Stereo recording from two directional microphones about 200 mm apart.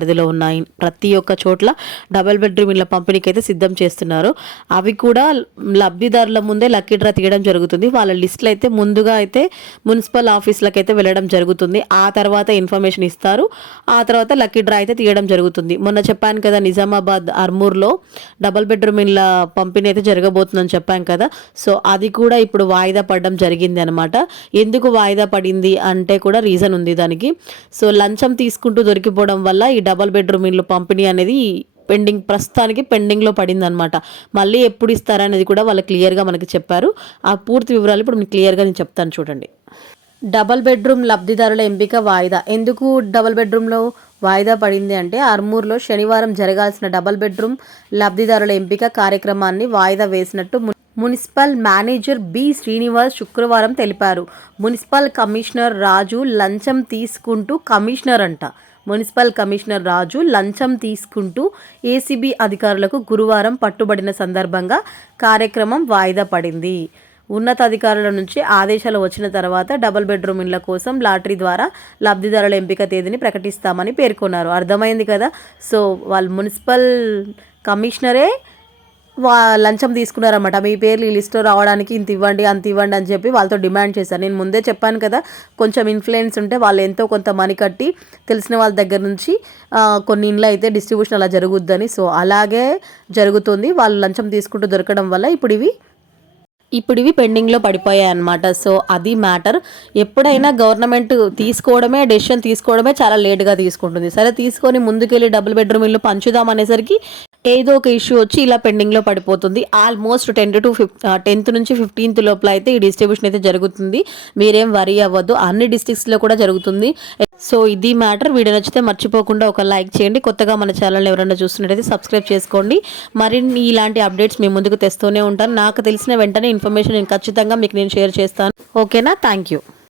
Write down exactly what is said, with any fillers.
పరిధిలో ఉన్నాయి. ప్రతి ఒక్క చోట్ల డబుల్ బెడ్రూమ్ ఇళ్ళ పంపిణీకి అయితే సిద్ధం చేస్తున్నారు. అవి కూడా లబ్ధిదారుల ముందే లక్కీ డ్రా తీయడం జరుగుతుంది. వాళ్ళ లిస్టులు అయితే ముందుగా అయితే మున్సిపల్ ఆఫీసులకు అయితే వెళ్ళడం జరుగుతుంది. ఆ తర్వాత ఇన్ఫర్మేషన్ ఇస్తారు. ఆ తర్వాత లక్కీ డ్రా అయితే తీయడం జరుగుతుంది. మొన్న చెప్పాను కదా, నిజామాబాద్ అర్మూర్లో డబుల్ బెడ్రూమ్ ఇళ్ళ పంపిణీ అయితే జరగబోతుందని చెప్పాను కదా. సో అది కూడా ఇప్పుడు వాయిదా పడడం జరిగింది అనమాట. ఎందుకు వాయిదా పడింది అంటే కూడా రీజన్ ఉంది దానికి. సో లంచం తీసుకుంటూ దొరికిపోవడం వల్ల ఈ డబుల్ బెడ్రూమ్ ఇల్లు పంపిణీ అనేది పెండింగ్ ప్రస్తుతానికి పెండింగ్లో పడింది అనమాట. మళ్ళీ ఎప్పుడు ఇస్తారనేది కూడా వాళ్ళు క్లియర్గా మనకి చెప్పారు. ఆ పూర్తి వివరాలు ఇప్పుడు మీకు క్లియర్గా నేను చెప్తాను చూడండి. డబల్ బెడ్రూమ్ లబ్ధిదారుల ఎంపిక వాయిదా. ఎందుకు డబల్ బెడ్రూమ్లో వాయిదా పడింది అంటే ఆర్మూర్లో శనివారం జరగాల్సిన డబల్ బెడ్రూమ్ లబ్ధిదారుల ఎంపిక కార్యక్రమాన్ని వాయిదా వేసినట్టు మున్సిపల్ మేనేజర్ బి శ్రీనివాస్ శుక్రవారం తెలిపారు. మున్సిపల్ కమిషనర్ రాజు లంచం తీసుకుంటూ కమిషనర్ అంట మున్సిపల్ కమిషనర్ రాజు లంచం తీసుకుంటూ ఏసీబీ అధికారులకు గురువారం పట్టుబడిన సందర్భంగా కార్యక్రమం వాయిదా పడింది. ఉన్నతాధికారుల నుంచి ఆదేశాలు వచ్చిన తర్వాత డబుల్ బెడ్రూమ్ ఇళ్ల కోసం లాటరీ ద్వారా లబ్ధిదారుల ఎంపిక తేదీని ప్రకటిస్తామని పేర్కొన్నారు. అర్థమైంది కదా. సో వాళ్ళు మున్సిపల్ కమిషనరే వా లంచం తీసుకున్నారన్నమాట. మీ పేర్లు ఈ లిస్ట్లో రావడానికి ఇంత ఇవ్వండి అంత ఇవ్వండి అని చెప్పి వాళ్ళతో డిమాండ్ చేశారు. నేను ముందే చెప్పాను కదా, కొంచెం ఇన్ఫ్లుయెన్స్ ఉంటే వాళ్ళు ఎంతో కొంత మనీ కట్టి తెలిసిన వాళ్ళ దగ్గర నుంచి కొన్ని ఇండ్లు అయితే డిస్ట్రిబ్యూషన్ అలా జరుగుద్దని. సో అలాగే జరుగుతుంది. వాళ్ళు లంచం తీసుకుంటూ దొరకడం వల్ల ఇప్పుడు ఇవి ఇప్పుడు ఇవి పెండింగ్లో పడిపోయాయి అన్నమాట. సో అది మ్యాటర్. ఎప్పుడైనా గవర్నమెంట్ తీసుకోవడమే డెసిషన్ తీసుకోవడమే చాలా లేట్గా తీసుకుంటుంది. సరే తీసుకొని ముందుకెళ్ళి డబుల్ బెడ్రూమ్ ఇల్లు పంచుదాం అనేసరికి ఏదో ఒక ఇష్యూ వచ్చి ఇలా పెండింగ్లో పడిపోతుంది. Almost tenth to fif tenth నుంచి ఫిఫ్టీన్త్ లోపల అయితే ఈ డిస్ట్రిబ్యూషన్ అయితే జరుగుతుంది. మీరేం వరీ అవ్వద్దు, అన్ని డిస్ట్రిక్ట్స్లో కూడా జరుగుతుంది. సో ఇది మ్యాటర్. వీడియో నచ్చితే మర్చిపోకుండా ఒక లైక్ చేయండి. కొత్తగా మన ఛానల్ని ఎవరైనా చూస్తున్నట్టయితే సబ్స్క్రైబ్ చేసుకోండి. మరిన్ని ఇలాంటి అప్డేట్స్ మీ ముందుకు తెస్తూనే ఉంటాను. నాకు తెలిసిన వెంటనే ఇన్ఫర్మేషన్ నేను ఖచ్చితంగా మీకు నేను షేర్ చేస్తాను. ఓకేనా? Thank you.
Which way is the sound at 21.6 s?
40° right (ahead or behind).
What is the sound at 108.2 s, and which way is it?
Speech, 35° right (ahead or behind).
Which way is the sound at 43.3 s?
20° right (ahead or behind).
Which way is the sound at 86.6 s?
10° right (ahead or behind).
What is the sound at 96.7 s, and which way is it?
A woman's voice, 30° right (ahead or behind).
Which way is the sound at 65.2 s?
10° right (ahead or behind).